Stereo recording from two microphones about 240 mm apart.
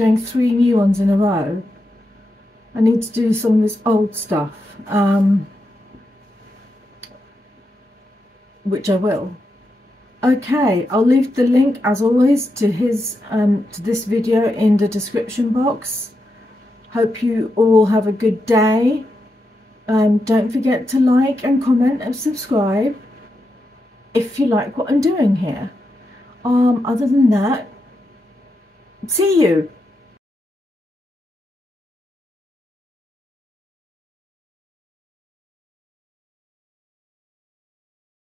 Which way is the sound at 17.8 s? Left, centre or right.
Centre.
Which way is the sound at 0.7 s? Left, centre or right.
Centre.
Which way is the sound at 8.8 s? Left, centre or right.
Centre.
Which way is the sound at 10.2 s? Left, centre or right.
Centre.